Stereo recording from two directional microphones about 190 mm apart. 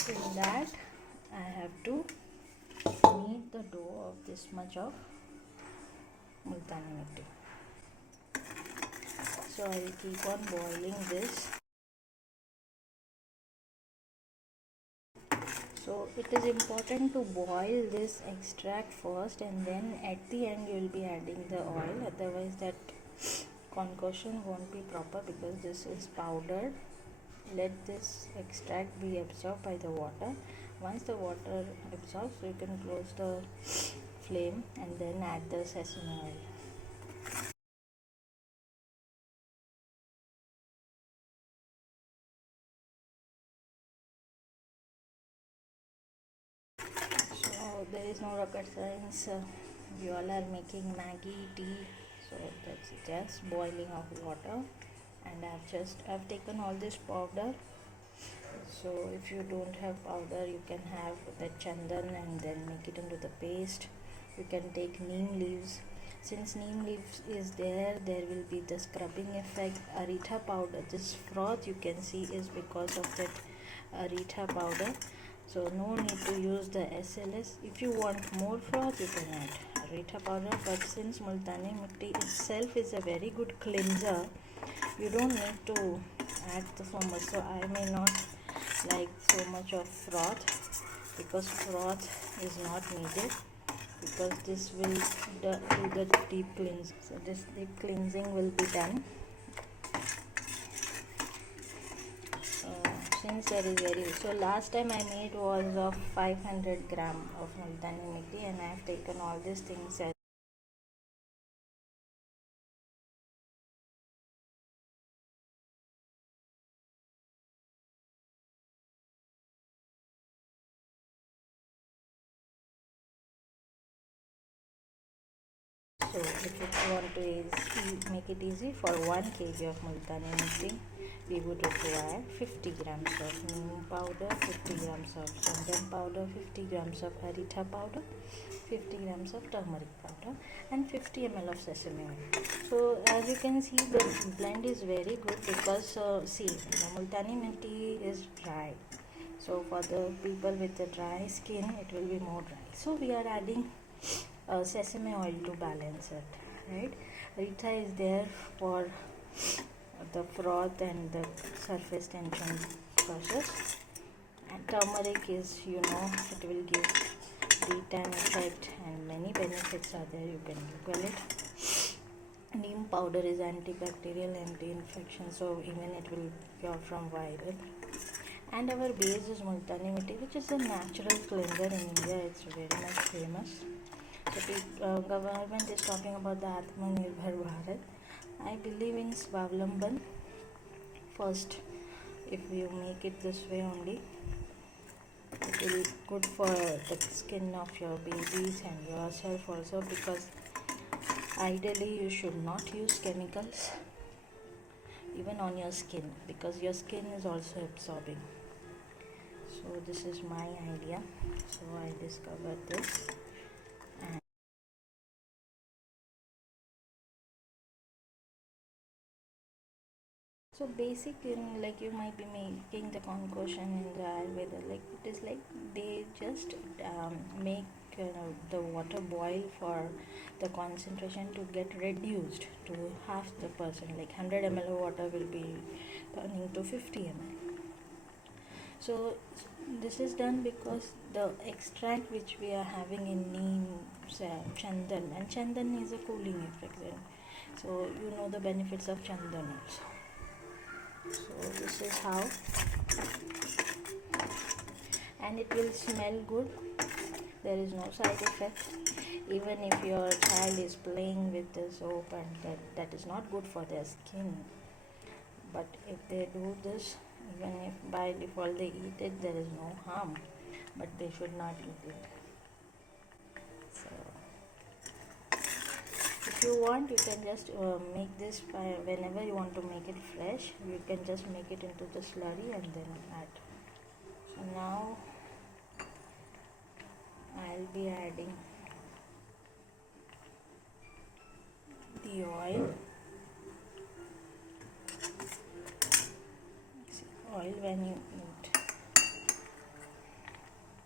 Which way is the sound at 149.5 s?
5° right (ahead or behind).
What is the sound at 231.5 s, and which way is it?
A woman's voice, 10° right (ahead or behind).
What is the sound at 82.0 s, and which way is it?
Dishes, centre (ahead or behind).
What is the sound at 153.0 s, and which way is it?
Speech, 10° right (ahead or behind).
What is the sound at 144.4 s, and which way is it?
Speech, 5° right (ahead or behind).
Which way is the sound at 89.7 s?
5° left (ahead or behind).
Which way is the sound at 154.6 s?
15° right (ahead or behind).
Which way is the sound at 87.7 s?
5° right (ahead or behind).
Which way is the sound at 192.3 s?
10° right (ahead or behind).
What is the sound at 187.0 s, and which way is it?
Speech, 15° right (ahead or behind).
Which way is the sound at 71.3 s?
5° right (ahead or behind).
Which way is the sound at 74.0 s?
Centre (ahead or behind).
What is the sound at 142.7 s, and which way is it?
Speech, 10° right (ahead or behind).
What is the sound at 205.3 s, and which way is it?
A woman's voice, 5° right (ahead or behind).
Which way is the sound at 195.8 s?
10° right (ahead or behind).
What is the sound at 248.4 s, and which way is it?
A woman's voice, 5° right (ahead or behind).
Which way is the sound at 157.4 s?
10° right (ahead or behind).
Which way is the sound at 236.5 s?
5° right (ahead or behind).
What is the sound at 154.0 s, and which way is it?
Sniff, 5° right (ahead or behind).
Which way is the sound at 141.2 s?
10° right (ahead or behind).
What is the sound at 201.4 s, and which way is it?
Speech, 10° right (ahead or behind).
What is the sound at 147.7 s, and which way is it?
Speech, 10° right (ahead or behind).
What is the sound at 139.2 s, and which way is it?
A woman's voice, 15° right (ahead or behind).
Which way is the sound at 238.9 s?
5° right (ahead or behind).